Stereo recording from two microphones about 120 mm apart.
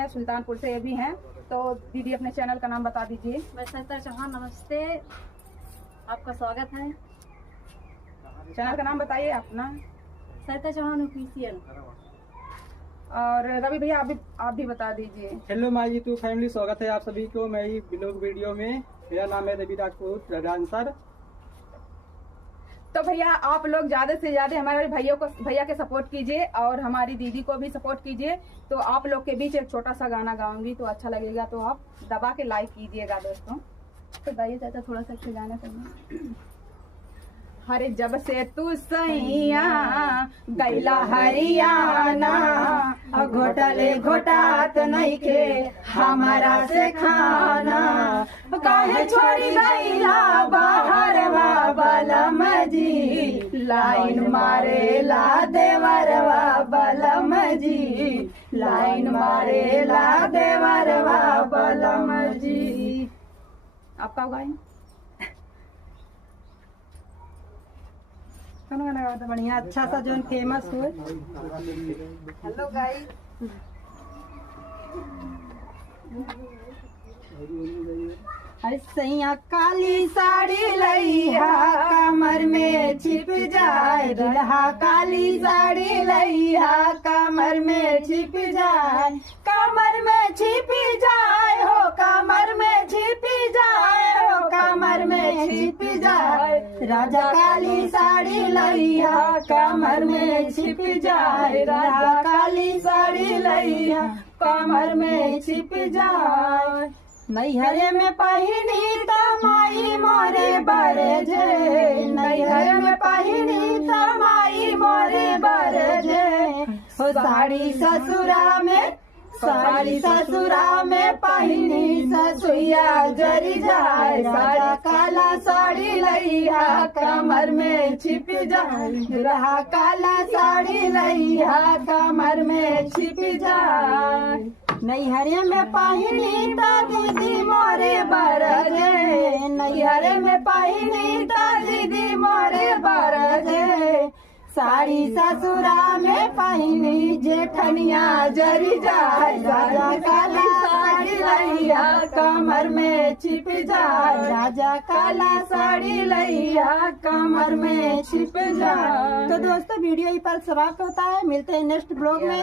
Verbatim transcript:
सुल्तानपुर से ये भी हैं, तो दीदी अपने चैनल का नाम बता दीजिए। मैं सरिता चौहान, नमस्ते, आपका स्वागत है। चैनल का नाम बताइए अपना। सरिता चौहान ऑफिशियल। और रवि भैया आप भी आप भी बता दीजिए। हेलो माई यूट्यूब फैमिली, स्वागत है आप सभी को मेरी ब्लॉग वीडियो में। मेरा नाम है रवि राजपूत डांसर। तो भैया आप लोग ज्यादा से ज्यादा हमारे भैया को भैया के सपोर्ट कीजिए और हमारी दीदी को भी सपोर्ट कीजिए। तो आप लोग के बीच एक छोटा सा गाना गाऊंगी तो अच्छा लगेगा, तो आप दबा के लाइक कीजिएगा दोस्तों। तो गाइए चाचा थोड़ा सा अच्छा गाना करना। हरे जब से तू सैया गैला हरियाणा, घोटाले घोटात नहीं के हमारा से खाना, काहे छोड़ी गैला बाहर बलम जी, लाइन मारे ला देवरवा बलम जी, लाइन मारे ला देवरवा बलम जी। आपका गाएं गाना गाता बढ़िया अच्छा सा जो फेमस हो। हेलो गाइस, सैया काली साड़ी लैया कमर में छिप जाए, दुल्हा काली साड़ी लैया कमर में छिप जाए, कमर में छिप जाए हो, कमर में छिप जाए हो, कमर में छिप जाए, राजा काली साड़ी लैया कमर में छिप जाए, राजा काली साड़ी लैया कमर में छिप जाए। नैहरे में पहिनी तमाई मोरे बरजे, नैहरे में पहिनी तमाई मोरे बरजे, हो साड़ी ससुरा में, साड़ी ससुरा में पहिनी ससुया जरी जाए, सारा काला साड़ी लैया कमर में छिप जाए, रहा काला साड़ी लैया कमर में छिप जाए। नैहरे में पहिनी ता दीदी मोरे बरजे, नैहरे में पहिनी ता दीदी मोरे बरजे, साड़ी ससुरा में पहिनी जेठनिया जरी जाए, राजा काला साड़ी लैया कमर में छिप जाए, राजा काला साड़ी लैया कमर में छिप जाए। तो दोस्तों वीडियो ही पर समाप्त होता है, मिलते हैं नेक्स्ट ब्लॉग में।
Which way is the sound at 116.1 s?
25° left (ahead or behind).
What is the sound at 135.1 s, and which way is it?
Child singing, 20° left (ahead or behind).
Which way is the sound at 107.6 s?
25° left (ahead or behind).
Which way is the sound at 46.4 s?
25° left (ahead or behind).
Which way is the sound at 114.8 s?
25° left (ahead or behind).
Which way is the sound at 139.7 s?
25° left (ahead or behind).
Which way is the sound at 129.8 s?
25° left (ahead or behind).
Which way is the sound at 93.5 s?
25° left (ahead or behind).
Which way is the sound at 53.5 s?
20° left (ahead or behind).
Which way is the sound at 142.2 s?
30° left (ahead or behind).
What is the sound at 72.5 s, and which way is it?
Child singing, 30° left (ahead or behind).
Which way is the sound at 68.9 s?
20° left (ahead or behind).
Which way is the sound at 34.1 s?
35° right (ahead or behind).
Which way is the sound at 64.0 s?
25° left (ahead or behind).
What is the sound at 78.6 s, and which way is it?
Child singing, 20° left (ahead or behind).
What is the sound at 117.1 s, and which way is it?
Child singing, 25° left (ahead or behind).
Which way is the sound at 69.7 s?
20° left (ahead or behind).